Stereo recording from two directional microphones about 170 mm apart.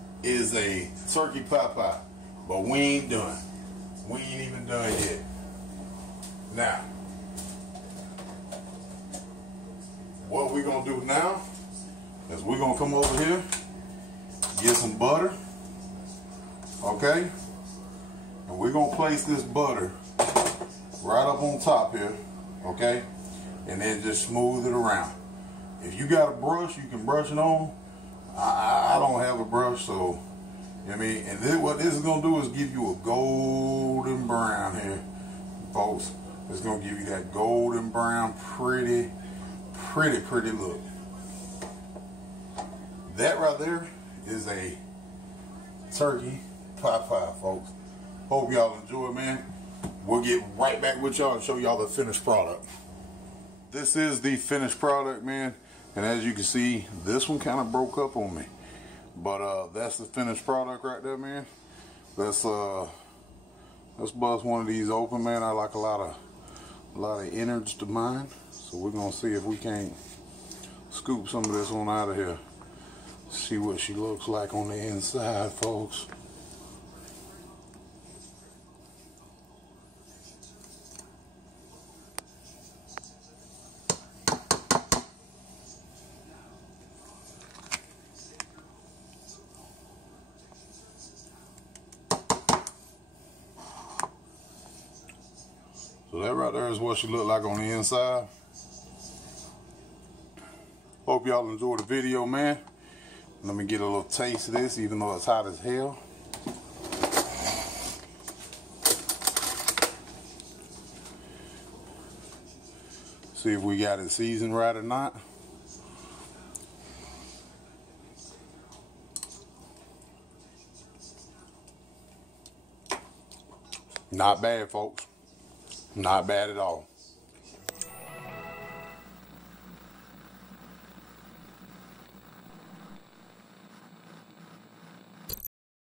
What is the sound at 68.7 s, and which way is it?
Speech, centre (ahead or behind).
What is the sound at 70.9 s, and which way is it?
Speech, 10° left (ahead or behind).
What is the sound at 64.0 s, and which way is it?
Speech, 10° left (ahead or behind).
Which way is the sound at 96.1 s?
5° left (ahead or behind).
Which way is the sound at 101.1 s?
10° left (ahead or behind).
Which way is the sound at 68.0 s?
5° left (ahead or behind).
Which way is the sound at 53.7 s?
10° left (ahead or behind).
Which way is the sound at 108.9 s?
5° left (ahead or behind).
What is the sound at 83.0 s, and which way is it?
Music, 80° right.